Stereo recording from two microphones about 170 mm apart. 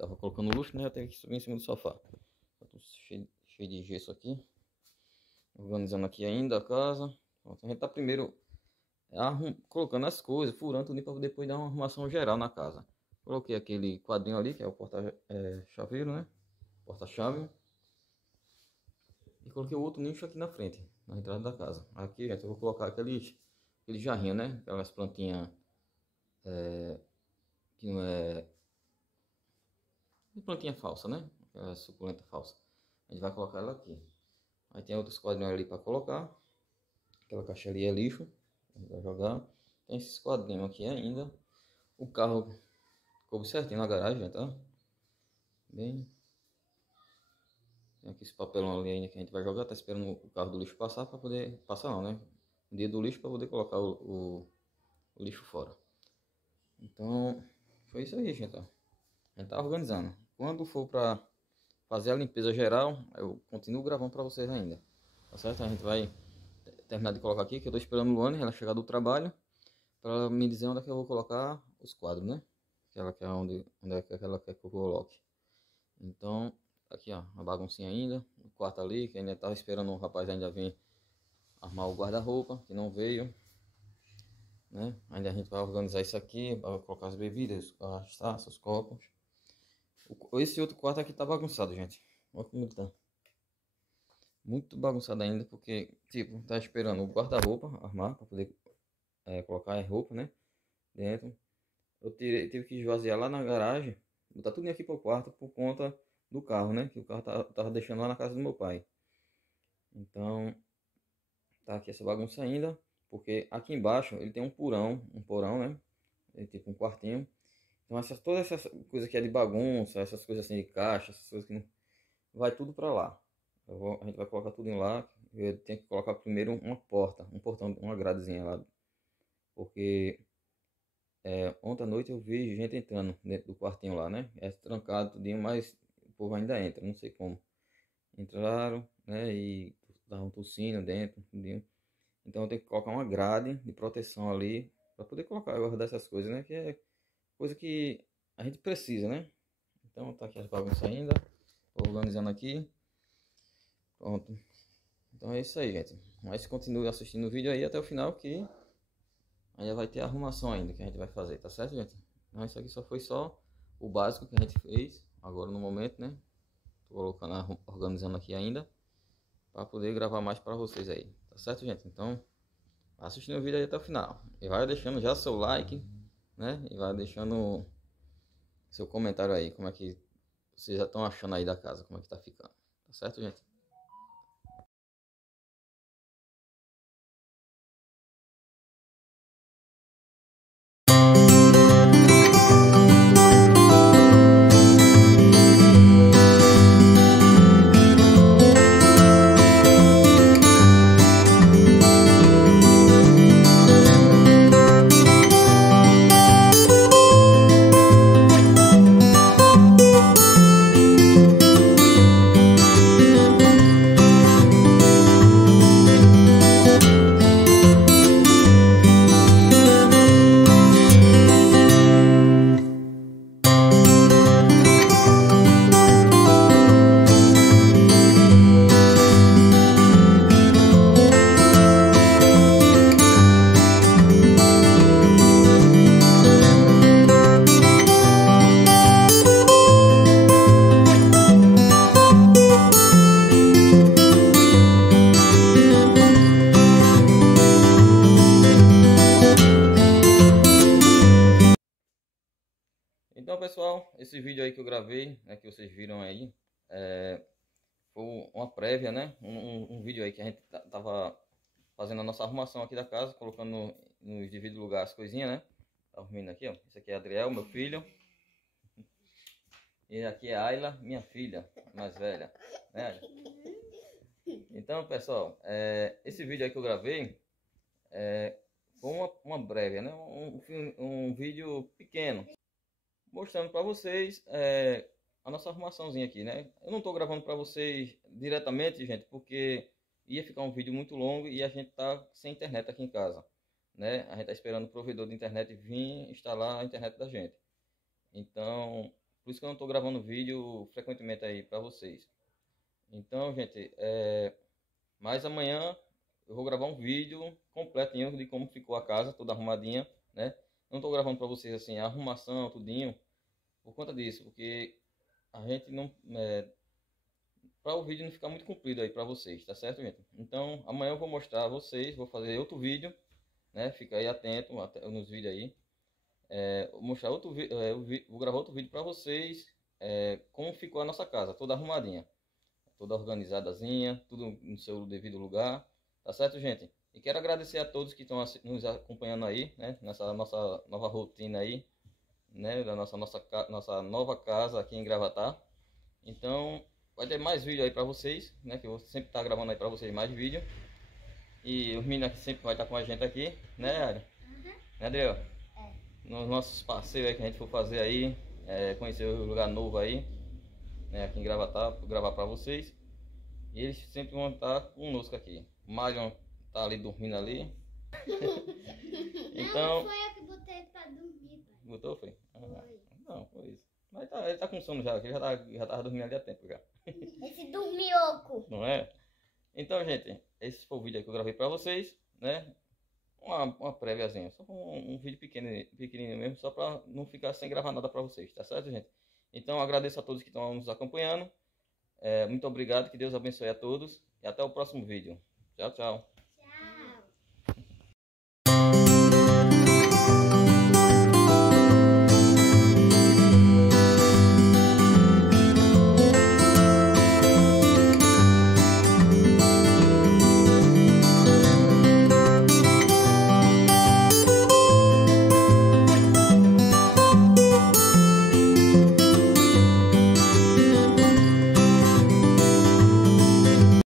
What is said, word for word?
Tava colocando luxo, né? Até que subir em cima do sofá. Tá tudo cheio, cheio de gesso aqui. Organizando aqui ainda a casa. Pronto, a gente tá primeiro arrum... colocando as coisas, furando tudo para depois dar uma arrumação geral na casa. Coloquei aquele quadrinho ali, que é o porta-chaveiro, né? Porta-chave. E coloquei o outro nicho aqui na frente, na entrada da casa. Aqui, gente, eu vou colocar aquele, aquele jarrinho, né? Aquelas plantinhas é, que não é... plantinha falsa, né? Aquela suculenta falsa. A gente vai colocar ela aqui. Aí tem outros quadrinhos ali para colocar. Aquela caixa ali é lixo. A gente vai jogar. Tem esses quadrinhos aqui ainda. O carro coube certinho na garagem, tá? Bem... Tem aqui esse papelão ali ainda que a gente vai jogar. Tá esperando o carro do lixo passar para poder... Passar não, né? O dia do lixo para poder colocar o, o, o lixo fora. Então, foi isso aí, gente. Ó. A gente tá organizando. Quando for para fazer a limpeza geral, eu continuo gravando para vocês ainda. Tá certo? A gente vai terminar de colocar aqui, que eu tô esperando o Luane, ela chegar do trabalho, para me dizer onde é que eu vou colocar os quadros, né? Que ela quer onde, onde é que ela quer que eu coloque. Então... Aqui, ó, uma baguncinha ainda, o quarto ali, que ainda tava esperando o rapaz ainda vir armar o guarda-roupa, que não veio, né? Ainda a gente vai organizar isso aqui, vai colocar as bebidas, as taças, os copos. O, esse outro quarto aqui tá bagunçado, gente. Olha como ele tá. Muito bagunçado ainda, porque, tipo, tá esperando o guarda-roupa armar, para poder é, colocar a roupa, né? Dentro. Eu tirei, tive que esvaziar lá na garagem, botar tudo aqui pro quarto, por conta... do carro, né? Que o carro tava, tava deixando lá na casa do meu pai. Então, tá aqui essa bagunça ainda. Porque aqui embaixo ele tem um porão, um porão, né? É tipo um quartinho. Então, essas, toda essa coisa que é de bagunça, essas coisas assim de caixa, essas coisas que não... vai tudo pra lá. Eu vou, a gente vai colocar tudo em lá. Eu tenho que colocar primeiro uma porta, um portão, uma gradezinha lá. Porque... É, ontem à noite eu vi gente entrando dentro do quartinho lá, né? É trancado tudinho, mas... o povo ainda entra, não sei como. Entraram, né, e estavam tossindo dentro, entendeu? Então eu tenho que colocar uma grade de proteção ali, para poder colocar, guardar essas coisas, né, que é coisa que a gente precisa, né. Então tá aqui as bagunças ainda, tô organizando aqui. Pronto. Então é isso aí, gente. Mas continue assistindo o vídeo aí até o final, que ainda vai ter a arrumação ainda que a gente vai fazer, tá certo, gente? Então isso aqui só foi só o básico que a gente fez. Agora no momento, né? Tô colocando, organizando aqui ainda, para poder gravar mais para vocês aí, tá certo, gente? Então, assistindo o vídeo aí até o final. E vai deixando já seu like, né? E vai deixando seu comentário aí, como é que vocês já estão achando aí da casa, como é que tá ficando, tá certo, gente? Então, pessoal, esse vídeo aí que eu gravei, né, que vocês viram aí, é, foi uma prévia, né? Um, um vídeo aí que a gente tava fazendo a nossa arrumação aqui da casa, colocando no, nos devido lugar as coisinhas, né? Tá arrumando aqui, ó. Esse aqui é Adriel, meu filho. E aqui é Ayla, minha filha, mais velha, né? Então, pessoal, é, esse vídeo aí que eu gravei é, foi uma, uma prévia, né? Um, um, um vídeo pequeno, mostrando para vocês é, a nossa arrumaçãozinha aqui, né? Eu não estou gravando para vocês diretamente, gente, porque ia ficar um vídeo muito longo e a gente tá sem internet aqui em casa, né? A gente tá esperando o provedor de internet vir instalar a internet da gente. Então, por isso que eu não estou gravando vídeo frequentemente aí para vocês. Então, gente, é... mas amanhã eu vou gravar um vídeo completinho de como ficou a casa, toda arrumadinha, né? Não estou gravando para vocês assim a arrumação, tudinho, por conta disso, porque a gente não é, para o vídeo não ficar muito comprido aí para vocês, tá certo, gente? Então amanhã eu vou mostrar a vocês, vou fazer outro vídeo, né? Fica aí atento até nos vídeos aí, é, vou mostrar outro vídeo, é, vou gravar outro vídeo para vocês, é, como ficou a nossa casa, toda arrumadinha, toda organizadazinha, tudo no seu devido lugar, tá certo, gente? E quero agradecer a todos que estão nos acompanhando aí, né, nessa nossa nova rotina aí, né, da nossa, nossa, nossa nova casa aqui em Gravatá. Então, vai ter mais vídeo aí para vocês, né, que eu vou sempre estar tá gravando aí para vocês mais vídeo. E os meninos aqui sempre vai estar tá com a gente aqui, né, Ari? Uhum. Né, Adriel? É. Nos nossos passeios aí que a gente for fazer aí, é, conhecer o lugar novo aí, né, aqui em Gravatá, vou gravar para vocês. E eles sempre vão estar conosco aqui. O Marion tá ali dormindo ali. Então. Não, foi eu que botei pra dormir, pai. Botou, foi? Ah, foi. Não, foi isso. Mas tá, ele tá com sono já, ele já, tá, já tava dormindo ali há tempo já. Esse dormioco. Não é? Então, gente, esse foi o vídeo aí que eu gravei pra vocês, né? Uma, uma préviazinha, só um, um vídeo pequeno, pequenininho mesmo, só pra não ficar sem gravar nada pra vocês, tá certo, gente? Então, agradeço a todos que estão nos acompanhando. É, muito obrigado, que Deus abençoe a todos. E até o próximo vídeo. Tchau, tchau.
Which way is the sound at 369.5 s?
15° left (ahead or behind).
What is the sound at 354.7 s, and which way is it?
A man's voice, 10° left (ahead or behind).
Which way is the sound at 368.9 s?
30° left (ahead or behind).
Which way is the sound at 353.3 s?
10° left (ahead or behind).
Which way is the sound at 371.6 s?
5° left (ahead or behind).